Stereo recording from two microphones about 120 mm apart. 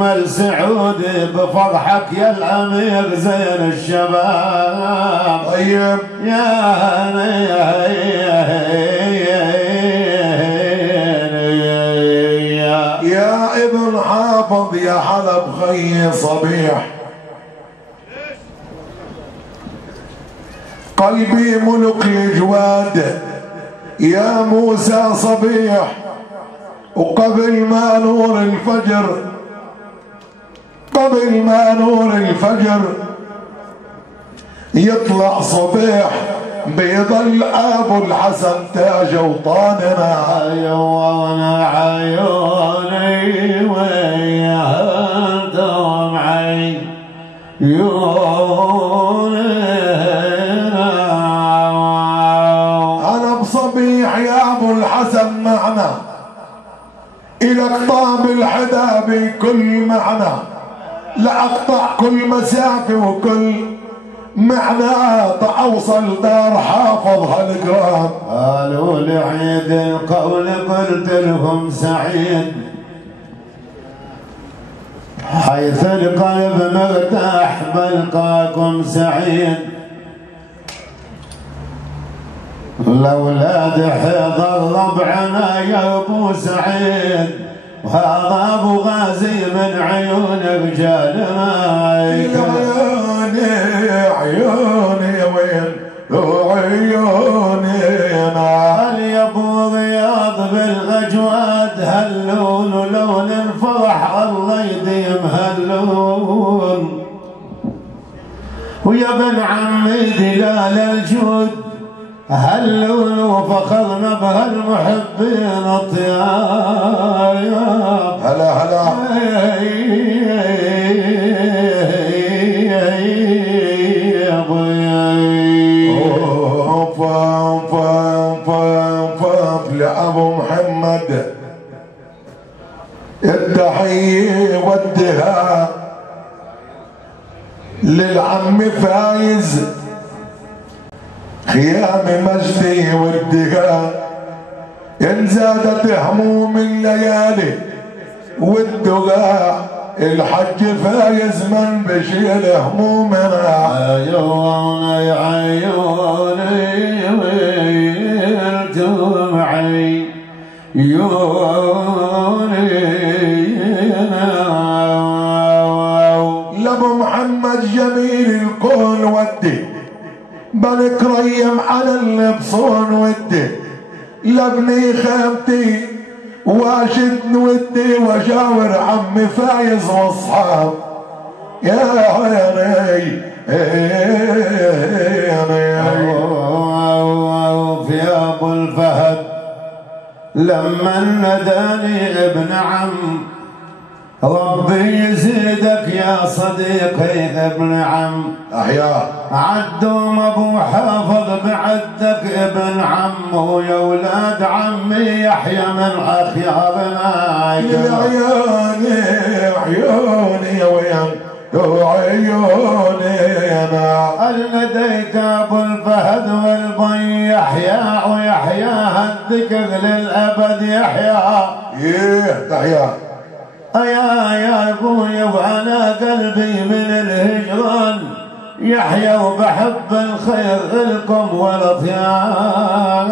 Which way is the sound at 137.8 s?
20° right (ahead or behind).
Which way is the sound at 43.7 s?
25° right (ahead or behind).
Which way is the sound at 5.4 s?
25° right (ahead or behind).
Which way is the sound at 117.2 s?
20° right (ahead or behind).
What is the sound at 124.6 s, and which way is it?
Mantra, 25° right (ahead or behind).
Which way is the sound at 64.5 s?
20° right (ahead or behind).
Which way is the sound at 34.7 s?
25° right (ahead or behind).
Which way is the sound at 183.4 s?
25° right (ahead or behind).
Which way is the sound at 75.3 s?
25° right (ahead or behind).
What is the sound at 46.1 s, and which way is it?
Mantra, 25° right (ahead or behind).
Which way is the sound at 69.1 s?
20° right (ahead or behind).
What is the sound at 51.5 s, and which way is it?
Mantra, 25° right (ahead or behind).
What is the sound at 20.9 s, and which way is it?
Speech, 25° right (ahead or behind).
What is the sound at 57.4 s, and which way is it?
Speech, 25° right (ahead or behind).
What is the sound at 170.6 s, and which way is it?
A man's voice, 25° right (ahead or behind).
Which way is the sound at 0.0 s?
25° right (ahead or behind).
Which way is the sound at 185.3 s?
20° right (ahead or behind).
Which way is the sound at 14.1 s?
25° right (ahead or behind).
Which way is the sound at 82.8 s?
25° right (ahead or behind).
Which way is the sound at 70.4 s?
25° right (ahead or behind).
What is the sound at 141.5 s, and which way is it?
Speech, 25° right (ahead or behind).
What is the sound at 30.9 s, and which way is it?
A man's voice, 25° right (ahead or behind).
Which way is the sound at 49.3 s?
25° right (ahead or behind).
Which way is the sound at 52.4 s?
10° right (ahead or behind).